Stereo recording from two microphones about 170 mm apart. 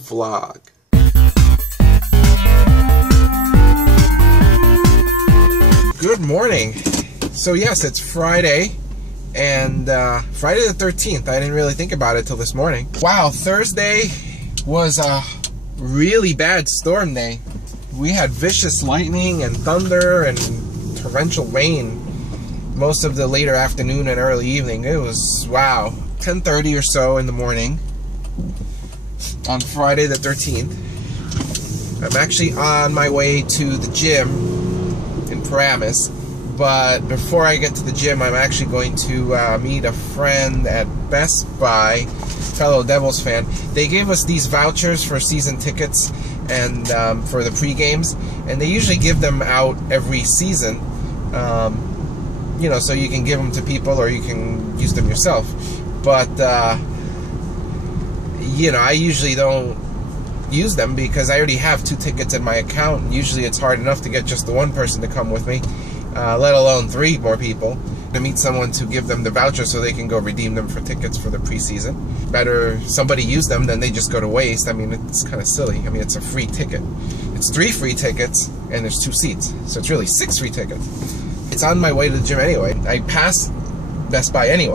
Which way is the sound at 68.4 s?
15° left (ahead or behind).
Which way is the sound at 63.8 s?
15° left (ahead or behind).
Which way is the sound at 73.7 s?
15° left (ahead or behind).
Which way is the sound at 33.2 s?
20° left (ahead or behind).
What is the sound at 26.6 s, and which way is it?
Speech, 25° left (ahead or behind).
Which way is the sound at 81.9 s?
15° left (ahead or behind).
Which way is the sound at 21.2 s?
15° left (ahead or behind).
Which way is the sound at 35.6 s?
20° left (ahead or behind).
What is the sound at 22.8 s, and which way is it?
Speech, 15° left (ahead or behind).